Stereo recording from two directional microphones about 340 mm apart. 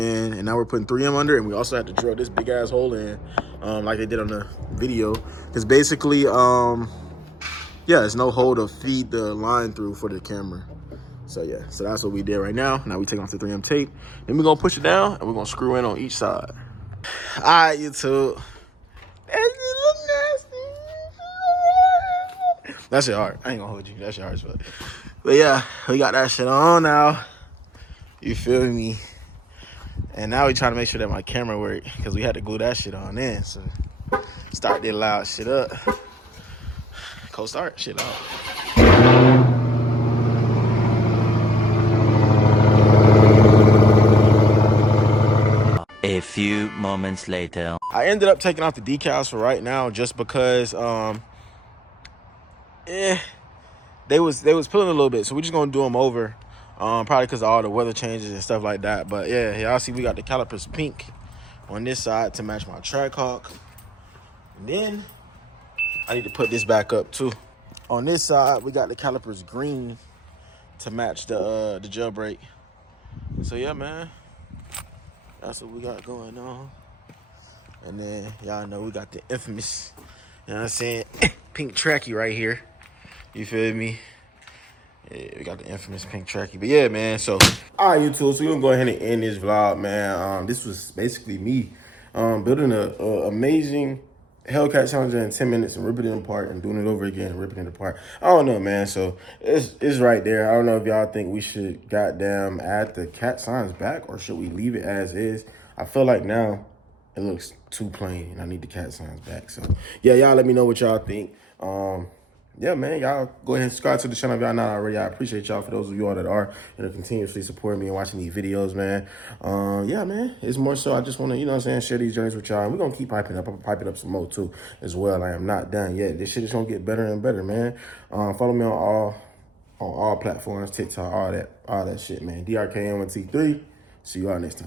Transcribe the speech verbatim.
And, and now we're putting three M under, and we also had to drill this big ass hole in, um, like they did on the video. Because basically, um, yeah, there's no hole to feed the line through for the camera. So yeah, so that's what we did right now. Now we taking off the three M tape. Then we're gonna push it down, and we're gonna screw in on each side. All right, YouTube. That shit hard. I ain't gonna hold you. That shit hard as fuck. But yeah, we got that shit on now. You feel me? And now we trying to make sure that my camera work, because we had to glue that shit on in. So start that loud shit up. Cold start shit off. A few moments later. I ended up taking off the decals for right now just because um eh, they was they was peeling a little bit. So we're just gonna do them over. Um, probably because of all the weather changes and stuff like that. But yeah, y'all see we got the calipers pink on this side to match my Trackhawk. And then I need to put this back up too. On this side, we got the calipers green to match the uh, the jailbreak. So yeah, man, that's what we got going on. And then y'all know we got the infamous, you know what I'm saying, pink trackie right here. You feel me? Yeah, we got the infamous pink trackie. But yeah, man, so all right, YouTube, so we're gonna go ahead and end this vlog, man. Um this was basically me um building a, a amazing Hellcat Challenger in ten minutes and ripping it apart and doing it over again and ripping it apart. I don't know, man. So it's it's right there. I don't know if y'all think we should goddamn add the cat signs back, or should we leave it as is. I feel like now it looks too plain and I need the cat signs back. So yeah, y'all let me know what y'all think. um Yeah, man, y'all go ahead and subscribe to the channel if y'all not already. I appreciate y'all for those of you all that are and are continuously supporting me and watching these videos, man. Um, yeah, man, it's more so I just want to, you know what I'm saying, share these journeys with y'all. And we're going to keep piping up. I'm piping up some more, too, as well. I am not done yet. This shit is going to get better and better, man. Um, follow me on all on all platforms, TikTok, all that, all that shit, man. D R K N one T three. See you all next time.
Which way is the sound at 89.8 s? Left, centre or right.
Centre.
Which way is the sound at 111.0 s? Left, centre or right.
Centre.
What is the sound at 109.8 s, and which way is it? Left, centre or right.
Speech, right.